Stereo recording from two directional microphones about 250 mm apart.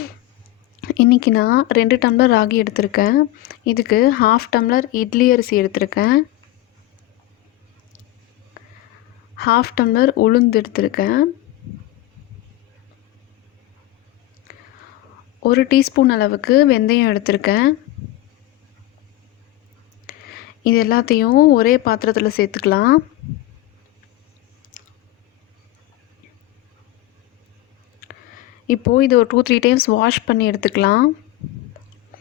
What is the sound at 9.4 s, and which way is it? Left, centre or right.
Speech, left.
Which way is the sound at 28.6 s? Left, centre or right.
Left.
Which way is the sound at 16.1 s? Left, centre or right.
Left.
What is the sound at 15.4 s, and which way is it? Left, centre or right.
Speech, left.